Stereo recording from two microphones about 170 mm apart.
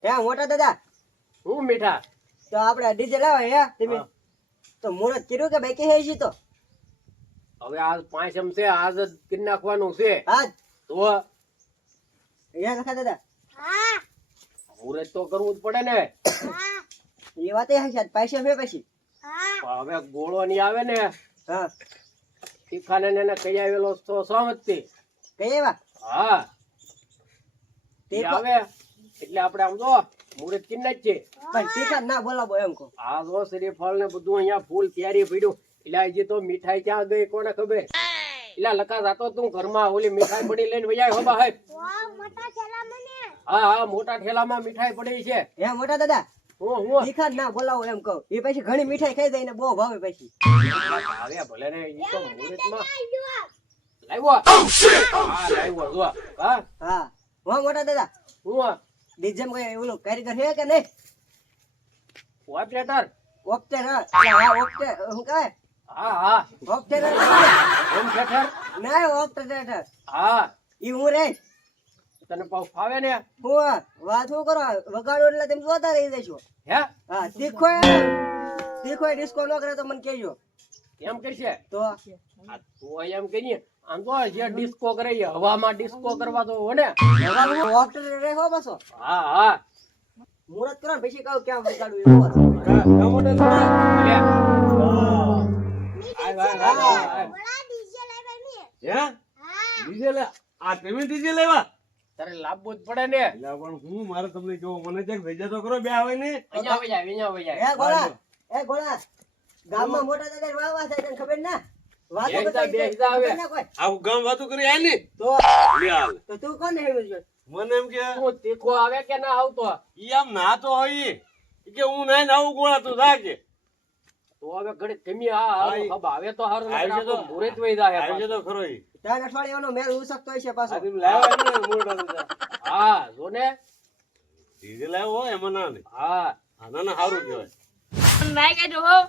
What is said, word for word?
હે મોટા દાદા હું મીઠા તો આપણે ડીજે લાવે હે તમે તો મુરત કર્યું કે બાકી હે જી તો હવે આજ પાંચમ છે આજ જ કરી નાખવાનું છે આજ તો હે લખા દાદા હા મુરત તો કરવું જ પડે ને હા એ વાત હે સાહેબ પૈસા છે પછી હા હવે ગોળો ની આવે ને હા તીખાને ને કઈ આવેલો તો સોમતી કઈ એવા હા તે આવે એટલે આપણે આમ જો મુરત કિન્ના જ છે પણ તીખા ના બોલાવો એમ કો આ જો શ્રીફળ ને બધું અહીંયા ફૂલ તૈયારી પડ્યું એટલે હજી તો મીઠાઈ ક્યાં ગઈ કોને ખબર એટલે લખા જાતો તું ઘરમાં ઓલી મીઠાઈ પડી લઈને વયા હો બાહેબ વાહ મોટા ઠેલામાં ને હા હા મોટા ઠેલામાં મીઠાઈ પડી છે હે મોટા દાદા હું હું તીખા ના બોલાવો એમ કહું એ પછી ઘણી મીઠાઈ ખાઈ જાય ને બહુ ભાવે પછી ભાવે ભલે ને ઈ તો મુરતમાં લાવ્યો હા લાવ્યો જો હા હા હો મોટા દાદા હું ડીજે માં કઈ ઓલો કારીગર છે કે નહીં ઓપરેટર ઓપરેટર હા ઓપરેટર હું કહે હા હા ઓપરેટર ઓપરેટર ના ઓપરેટર હા ઈ હું રે તને પાવ ફાવે ને હું વાત હું કરો વગાડો એટલે તમે જોતા રહી જશો હે હા તીખો તીખો ડિસ્કો ન કરે તો મને કહેજો કેમ કરશે તો આ તો એમ કહીએ આમ તો જે ડિસ્કો કરે એ હવામાં ડિસ્કો કરવા તો હો ને હવામાં ઓપરેટર રે હો બસો હા હા મુરત કરો ને પછી કહું ક્યાં વગાડું એવો છે હા મોટે લે આય આય આય બડા ડીજે લાવ્યા મે હે હા ડીજે લે આ તમે ડીજે લાવ્યા તારે લાભવો જ પડે ને એટલે પણ હું મારે તમને જો મને ચેક ભેજા તો કરો બે આવે ને અહીંયા આવી જાય અહીંયા આવી જાય એ ગોળા એ ગોળા ગામમાં મોટા દાદા વાવા થાય તને ખબર ના વાતો કરતા બેસા આવે આ ગામ વાતો કરી આ ને તો લ્યાલ તો તું કોને હેવું છે મને એમ કે હું તીખો આવે કે ના આવતો ઈ આમ ના તો હોય કે હું ના આવું ગોળા તું જા કે તો હવે ઘડી તમે આ હબ આવે તો હારું આવે તો મુરત વઈ જાય આવે તો ખરો ઈ ત્રણ અઠવાડિયાનો મેલ ઉસકતો છે પાછો આ લાવ્યા ને મોટા હા જો ને ડીજે લાવ્યો એમાં ના ને હા ના ના હારું કહેવાય નાઈ કાઢો હો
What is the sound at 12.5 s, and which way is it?
Speech, 20° left (ahead or behind).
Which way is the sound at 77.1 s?
20° left (ahead or behind).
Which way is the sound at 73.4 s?
20° left (ahead or behind).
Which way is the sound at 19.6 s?
20° right (ahead or behind).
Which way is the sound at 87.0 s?
Centre (ahead or behind).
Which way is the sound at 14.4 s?
35° right (ahead or behind).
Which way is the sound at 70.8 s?
20° left (ahead or behind).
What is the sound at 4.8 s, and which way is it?
Speech, 20° left (ahead or behind).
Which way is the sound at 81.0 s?
15° right (ahead or behind).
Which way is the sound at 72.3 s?
15° right (ahead or behind).